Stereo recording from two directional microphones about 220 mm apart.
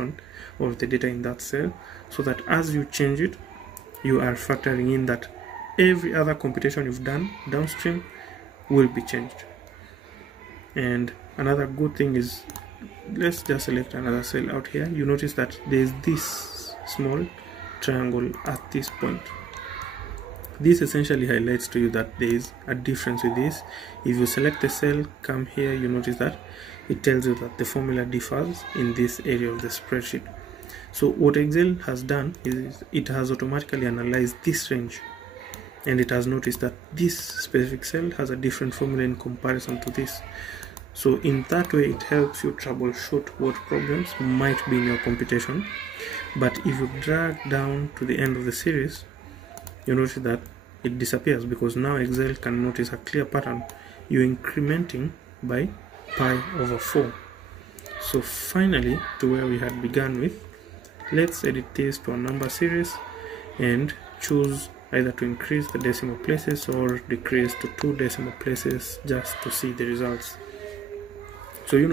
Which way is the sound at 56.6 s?
Centre (ahead or behind).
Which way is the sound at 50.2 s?
60° left (ahead or behind).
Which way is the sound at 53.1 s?
60° left (ahead or behind).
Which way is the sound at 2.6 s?
Centre (ahead or behind).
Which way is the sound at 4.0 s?
60° left (ahead or behind).